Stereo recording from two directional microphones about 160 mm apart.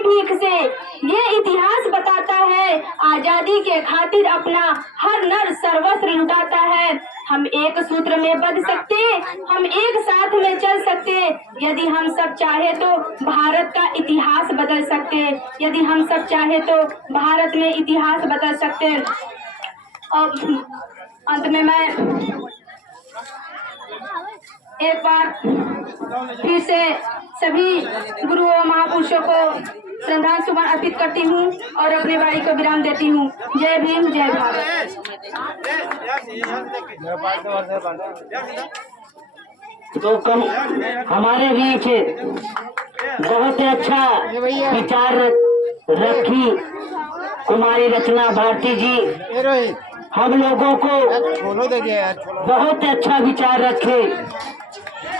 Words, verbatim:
ठीक से। ये इतिहास बताता है आजादी के खातिर अपना हर नर सर्वस्व लुटाता है। हम एक सूत्र में बंध सकते, हम एक साथ में चल सकते, यदि हम सब चाहे तो भारत का इतिहास बदल सकते, यदि हम सब चाहे तो भारत में इतिहास बदल सकते। और अंत में मैं एक बार फिर से सभी गुरुओं महापुरुषों को श्रद्धांजलि सुमन अर्पित करती हूँ और अपनी वाणी को विराम देती हूँ। जय भीम, जय भारत। तो कम हमारे बीच बहुत ही अच्छा विचार रखी कुमारी रचना भारती जी, हम लोगों को बहुत अच्छा विचार रखे।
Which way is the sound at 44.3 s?
25° right (ahead or behind).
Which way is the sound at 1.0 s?
40° right (ahead or behind).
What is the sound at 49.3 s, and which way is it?
Speech, 25° right (ahead or behind).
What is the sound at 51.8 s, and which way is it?
A man's voice, 25° right (ahead or behind).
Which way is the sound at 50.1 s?
40° right (ahead or behind).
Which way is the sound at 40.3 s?
45° right (ahead or behind).